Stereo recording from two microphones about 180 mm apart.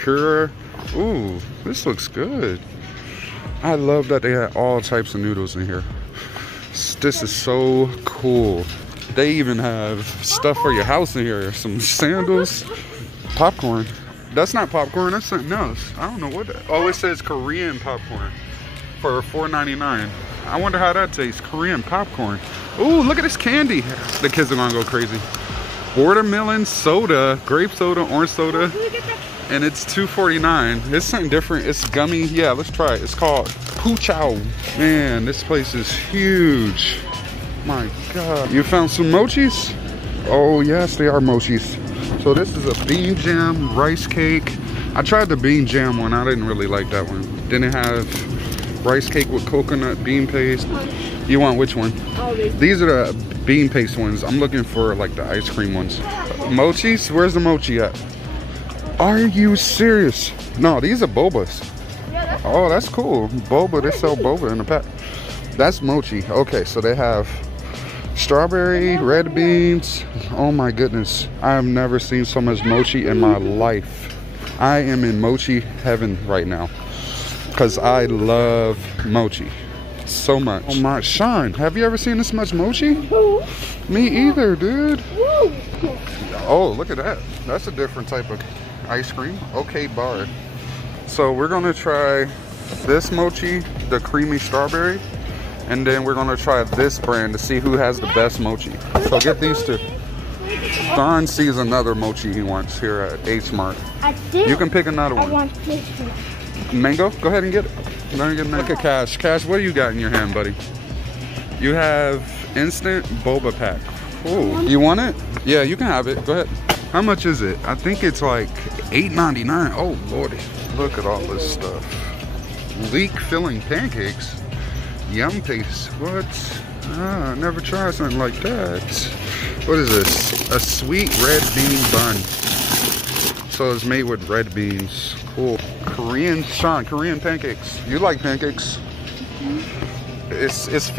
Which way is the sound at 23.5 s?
10° right (ahead or behind).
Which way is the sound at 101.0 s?
10° right (ahead or behind).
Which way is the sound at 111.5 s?
5° left (ahead or behind).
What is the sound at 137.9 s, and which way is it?
Speech, 15° right (ahead or behind).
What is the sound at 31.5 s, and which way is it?
Speech, centre (ahead or behind).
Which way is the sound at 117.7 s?
10° right (ahead or behind).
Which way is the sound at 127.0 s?
Centre (ahead or behind).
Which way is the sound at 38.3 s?
5° right (ahead or behind).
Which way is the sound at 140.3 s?
Centre (ahead or behind).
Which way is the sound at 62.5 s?
10° right (ahead or behind).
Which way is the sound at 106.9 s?
5° right (ahead or behind).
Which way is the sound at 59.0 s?
20° right (ahead or behind).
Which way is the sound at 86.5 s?
Centre (ahead or behind).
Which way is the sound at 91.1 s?
5° right (ahead or behind).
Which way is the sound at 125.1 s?
Centre (ahead or behind).